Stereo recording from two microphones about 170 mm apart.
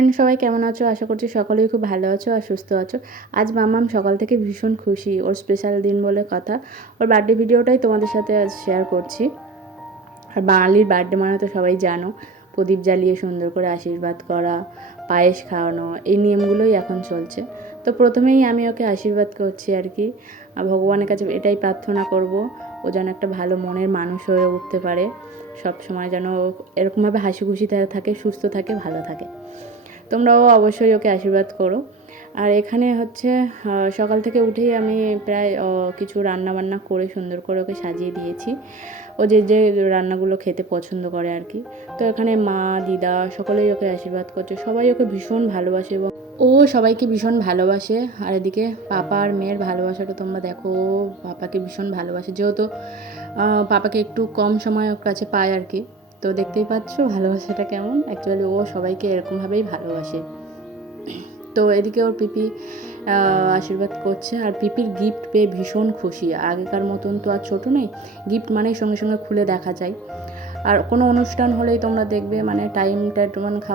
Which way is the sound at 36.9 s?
45° right (ahead or behind).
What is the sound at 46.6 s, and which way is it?
Speech, 55° right (ahead or behind).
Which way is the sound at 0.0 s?
50° right (ahead or behind).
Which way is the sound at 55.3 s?
55° right (ahead or behind).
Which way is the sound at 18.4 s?
50° right (ahead or behind).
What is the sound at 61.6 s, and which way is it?
A woman's voice, 50° right (ahead or behind).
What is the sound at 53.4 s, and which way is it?
Speech, 60° right (ahead or behind).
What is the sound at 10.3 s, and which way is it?
A woman's voice, 50° right (ahead or behind).